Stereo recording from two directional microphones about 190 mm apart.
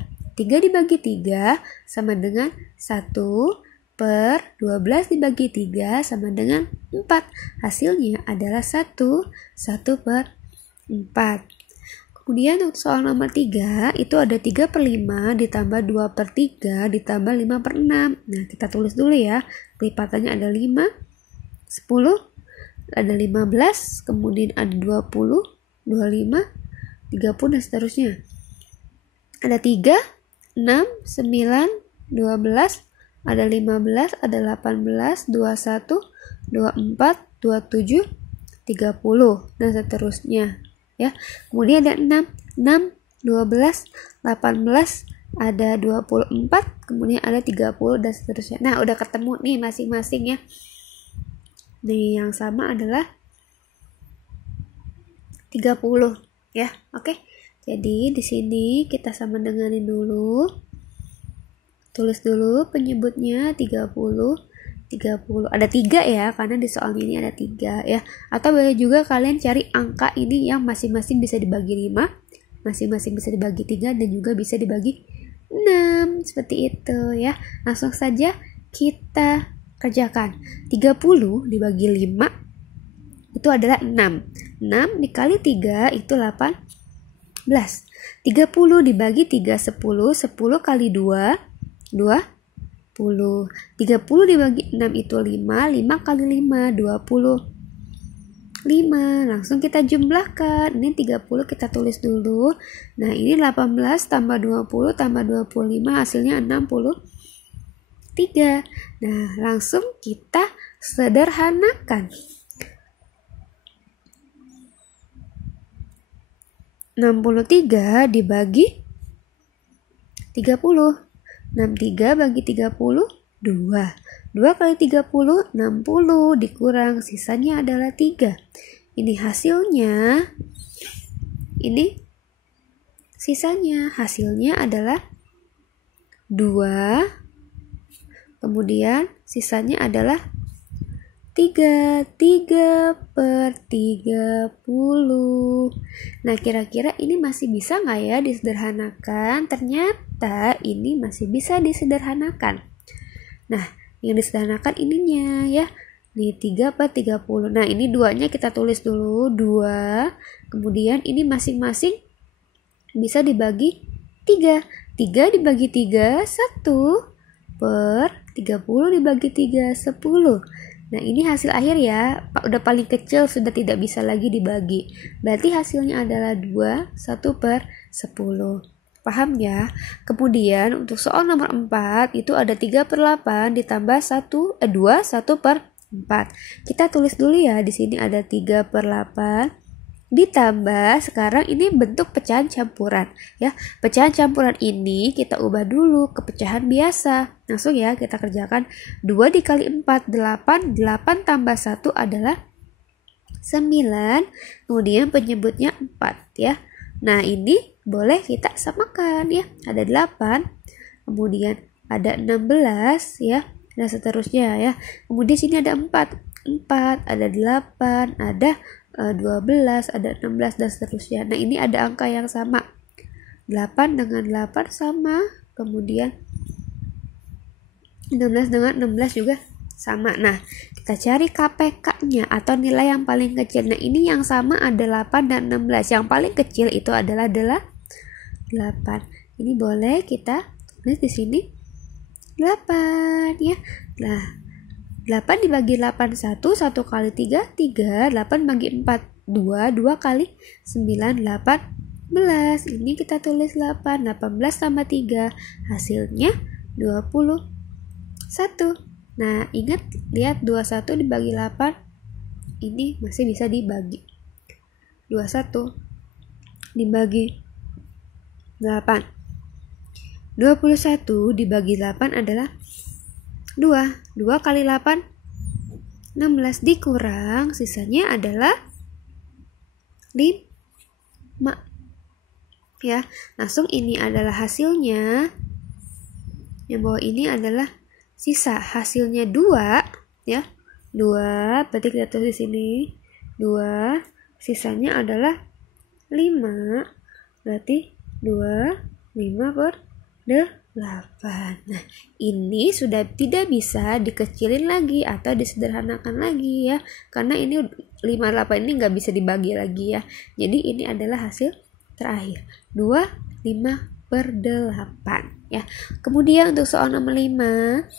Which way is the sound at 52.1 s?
35° left (ahead or behind).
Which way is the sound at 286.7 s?
40° left (ahead or behind).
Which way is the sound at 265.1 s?
35° left (ahead or behind).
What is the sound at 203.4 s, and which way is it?
Speech, 30° left (ahead or behind).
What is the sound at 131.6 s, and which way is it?
Speech, 35° left (ahead or behind).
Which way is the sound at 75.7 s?
25° left (ahead or behind).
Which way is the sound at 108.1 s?
30° left (ahead or behind).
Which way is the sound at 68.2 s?
30° left (ahead or behind).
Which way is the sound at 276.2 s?
40° left (ahead or behind).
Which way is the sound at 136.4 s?
25° left (ahead or behind).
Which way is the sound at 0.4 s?
30° left (ahead or behind).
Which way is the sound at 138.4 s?
35° left (ahead or behind).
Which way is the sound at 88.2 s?
30° left (ahead or behind).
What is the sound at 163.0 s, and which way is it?
A woman's voice, 20° left (ahead or behind).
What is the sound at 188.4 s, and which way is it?
A woman's voice, 30° left (ahead or behind).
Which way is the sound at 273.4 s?
40° left (ahead or behind).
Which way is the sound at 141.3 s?
25° left (ahead or behind).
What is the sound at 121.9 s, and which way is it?
Speech, 35° left (ahead or behind).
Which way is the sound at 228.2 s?
30° left (ahead or behind).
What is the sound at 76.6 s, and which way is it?
Speech, 25° left (ahead or behind).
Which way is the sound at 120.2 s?
30° left (ahead or behind).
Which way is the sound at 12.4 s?
30° left (ahead or behind).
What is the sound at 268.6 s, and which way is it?
Speech, 35° left (ahead or behind).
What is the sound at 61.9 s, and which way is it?
Speech, 30° left (ahead or behind).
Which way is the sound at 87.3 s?
25° left (ahead or behind).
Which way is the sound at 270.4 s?
35° left (ahead or behind).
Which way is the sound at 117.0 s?
35° left (ahead or behind).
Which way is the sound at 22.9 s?
30° left (ahead or behind).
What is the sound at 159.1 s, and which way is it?
Speech, 25° left (ahead or behind).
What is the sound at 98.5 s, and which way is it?
Speech, 30° left (ahead or behind).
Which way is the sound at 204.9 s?
30° left (ahead or behind).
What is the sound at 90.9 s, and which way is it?
Speech, 30° left (ahead or behind).